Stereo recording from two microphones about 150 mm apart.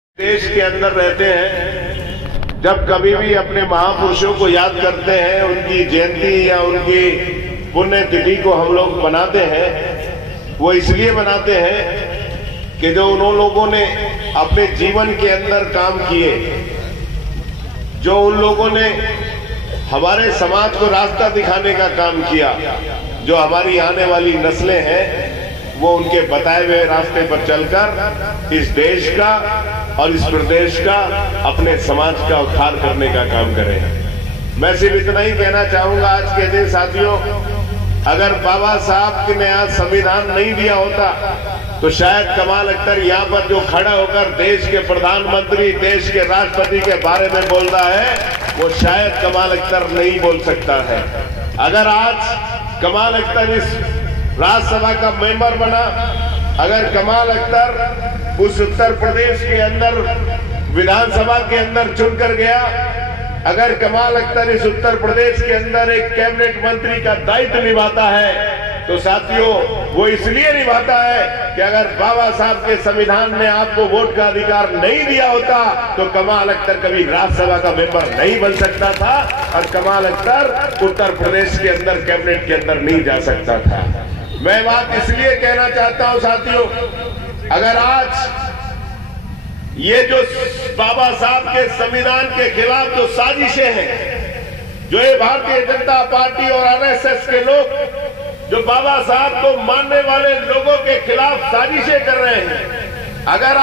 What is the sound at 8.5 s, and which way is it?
A man's voice, 35° left (ahead or behind).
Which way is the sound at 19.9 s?
35° left (ahead or behind).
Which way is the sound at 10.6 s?
35° left (ahead or behind).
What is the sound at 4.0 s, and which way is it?
A man's voice, 40° left (ahead or behind).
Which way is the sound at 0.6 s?
30° left (ahead or behind).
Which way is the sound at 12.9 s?
35° left (ahead or behind).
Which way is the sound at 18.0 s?
35° left (ahead or behind).